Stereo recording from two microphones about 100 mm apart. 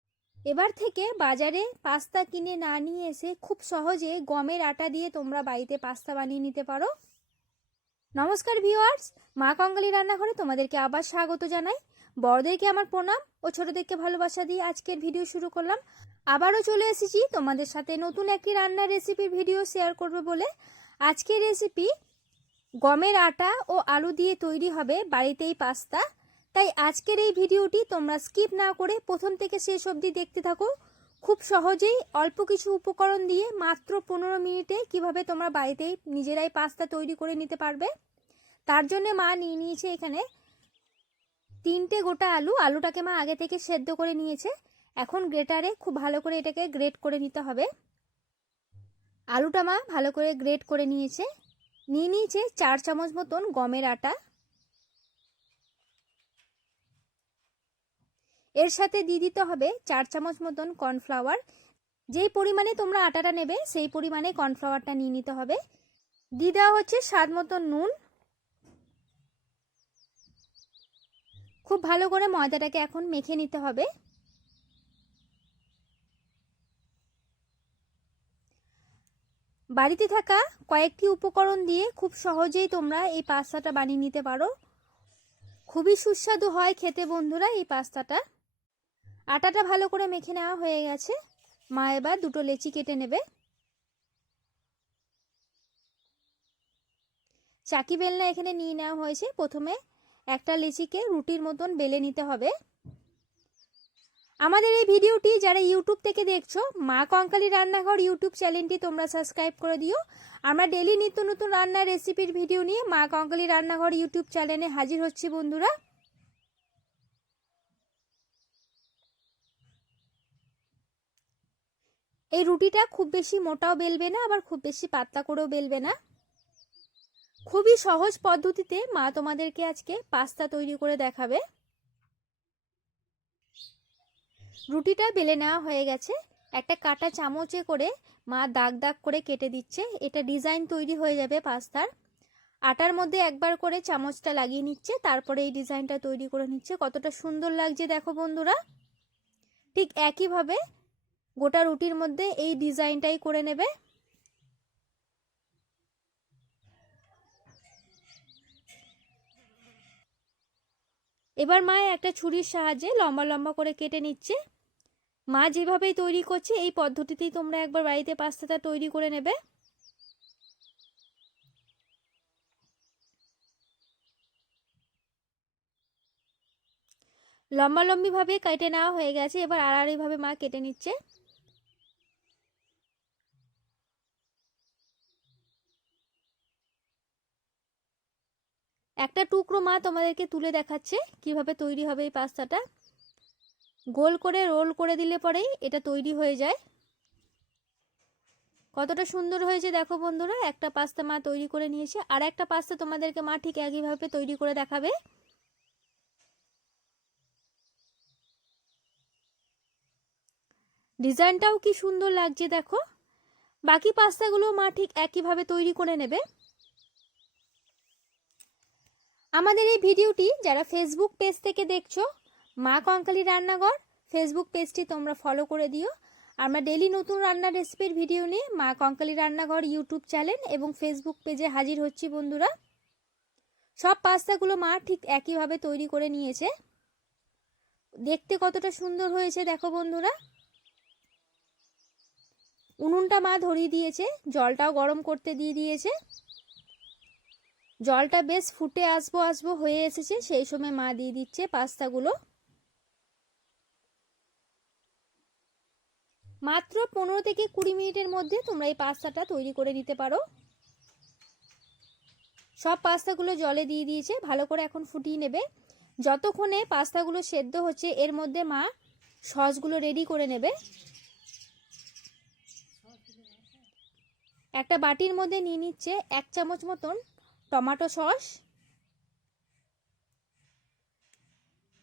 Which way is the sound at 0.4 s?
40° right (ahead or behind).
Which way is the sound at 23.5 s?
30° right (ahead or behind).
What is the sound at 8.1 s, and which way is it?
A woman's voice, 30° right (ahead or behind).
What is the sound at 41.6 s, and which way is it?
A woman's voice, 30° right (ahead or behind).